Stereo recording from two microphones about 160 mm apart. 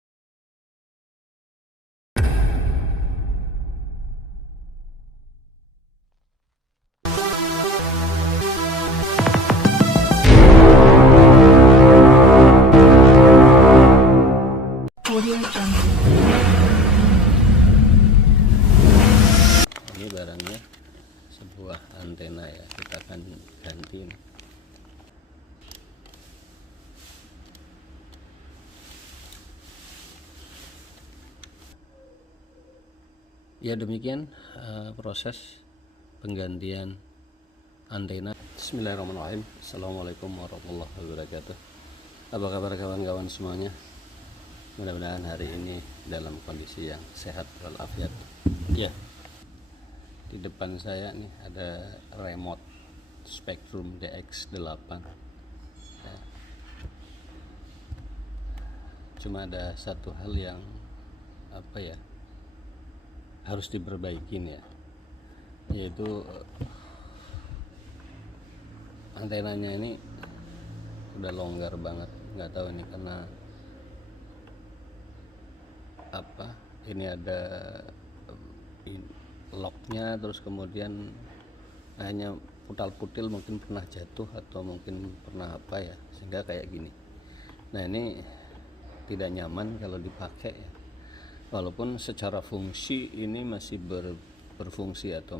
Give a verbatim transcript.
Ini barangnya sebuah antena ya, kita akan ganti. Ya demikian uh, proses penggantian antena. Bismillahirrahmanirrahim. Assalamualaikum warahmatullahi wabarakatuh. Apa kabar kawan-kawan semuanya? Mudah-mudahan hari ini dalam kondisi yang sehat walafiat. Ya, di depan saya nih ada remote Spektrum D X delapan ya. Cuma ada satu hal yang apa ya harus diperbaikin ya, yaitu antenanya ini udah longgar banget. Nggak tahu ini karena apa, ini ada locknya, terus kemudian hanya putal-putil, mungkin pernah jatuh atau mungkin pernah apa ya, sehingga kayak gini. Nah ini tidak nyaman kalau dipakai ya, walaupun secara fungsi ini masih ber, berfungsi atau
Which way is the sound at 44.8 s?
30° left (ahead or behind).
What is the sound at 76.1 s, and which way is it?
A man's voice, 25° left (ahead or behind).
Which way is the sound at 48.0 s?
25° left (ahead or behind).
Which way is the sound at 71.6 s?
30° left (ahead or behind).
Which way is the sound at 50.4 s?
30° left (ahead or behind).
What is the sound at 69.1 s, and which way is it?
Speech, 25° left (ahead or behind).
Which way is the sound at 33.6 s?
30° left (ahead or behind).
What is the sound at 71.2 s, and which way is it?
Speech, 30° left (ahead or behind).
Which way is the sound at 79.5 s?
25° left (ahead or behind).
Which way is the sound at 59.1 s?
25° left (ahead or behind).